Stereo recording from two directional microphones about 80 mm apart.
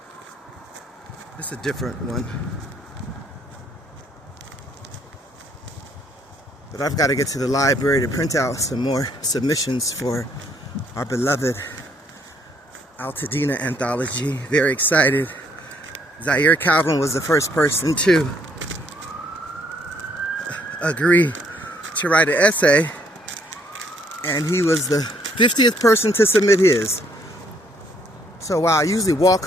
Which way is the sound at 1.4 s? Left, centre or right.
Centre.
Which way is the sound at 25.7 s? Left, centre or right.
Left.